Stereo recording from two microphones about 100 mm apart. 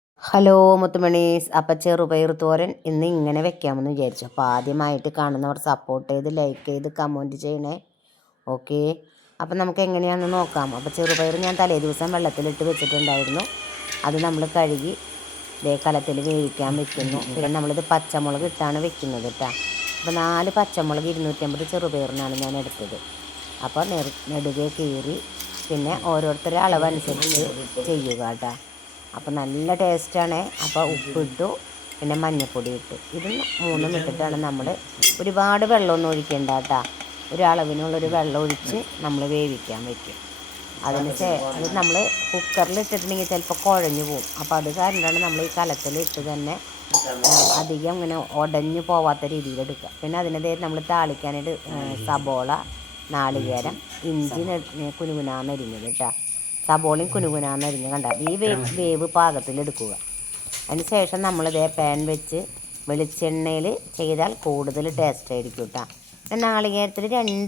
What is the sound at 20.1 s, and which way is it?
Speech, 25° left (ahead or behind).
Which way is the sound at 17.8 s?
20° left (ahead or behind).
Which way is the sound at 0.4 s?
15° left (ahead or behind).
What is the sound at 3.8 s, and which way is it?
Speech, 35° left (ahead or behind).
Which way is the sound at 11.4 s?
25° left (ahead or behind).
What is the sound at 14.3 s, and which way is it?
Speech, 25° left (ahead or behind).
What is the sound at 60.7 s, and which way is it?
Speech, 25° left (ahead or behind).